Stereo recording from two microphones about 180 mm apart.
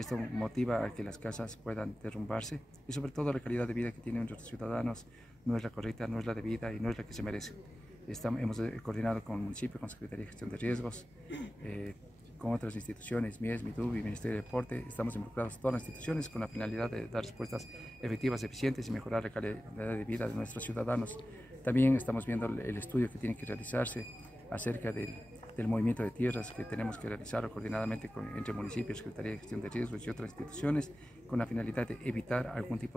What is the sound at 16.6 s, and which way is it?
Speech, 5° left (ahead or behind).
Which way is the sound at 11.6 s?
5° left (ahead or behind).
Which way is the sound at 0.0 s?
Centre (ahead or behind).